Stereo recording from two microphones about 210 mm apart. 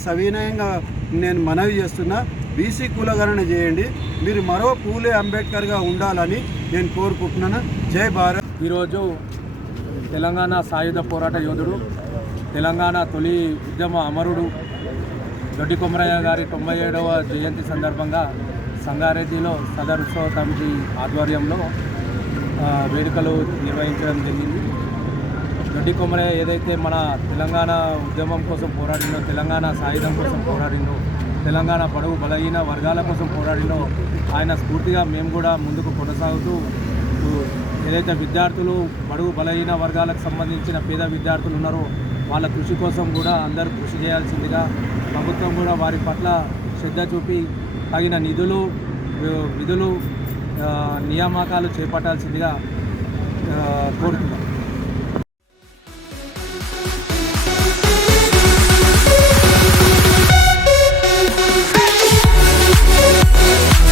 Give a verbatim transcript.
సవినయంగా నేను మనవి చేస్తున్నా, బీసీ కులగణన చేయండి, మీరు మరో పూలే అంబేద్కర్గా ఉండాలని నేను కోరుకుంటున్నాను. జై భారత్. ఈరోజు తెలంగాణ సాయుధ పోరాట యోధుడు, తెలంగాణ తొలి ఉద్యమ అమరుడు దొడ్డి కొమరయ్య గారి తొంభై ఏడవ జయంతి సందర్భంగా సంగారెడ్డిలో సదర్ ఉత్సవ కమిటీ ఆధ్వర్యంలో వేడుకలు నిర్వహించడం జరిగింది. దొడ్డి కొమరయ్య ఏదైతే మన తెలంగాణ ఉద్యమం కోసం పోరాడినో, తెలంగాణ సాయుధం కోసం పోరాడినో, తెలంగాణ బడుగు బలహీన వర్గాల కోసం పోరాడినో, ఆయన స్ఫూర్తిగా మేము కూడా ముందుకు కొనసాగుతూ ఏదైతే విద్యార్థులు బడుగు బలహీన వర్గాలకు సంబంధించిన పేద విద్యార్థులు ఉన్నారో వాళ్ళ కృషి కోసం కూడా అందరూ కృషి చేయాల్సిందిగా ప్రభుత్వం కూడా వారి పట్ల శ్రద్ధ చూపి తగిన నిధులు విధులు నియామకాలు చేపట్టాల్సిందిగా కోరుతున్నాం.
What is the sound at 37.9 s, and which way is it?
Speech, 15° left (ahead or behind).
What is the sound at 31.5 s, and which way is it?
Speech, 15° left (ahead or behind).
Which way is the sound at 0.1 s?
10° left (ahead or behind).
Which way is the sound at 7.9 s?
10° left (ahead or behind).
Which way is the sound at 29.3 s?
15° left (ahead or behind).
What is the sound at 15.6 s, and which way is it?
Speech, 15° left (ahead or behind).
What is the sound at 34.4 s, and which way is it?
Speech, 15° left (ahead or behind).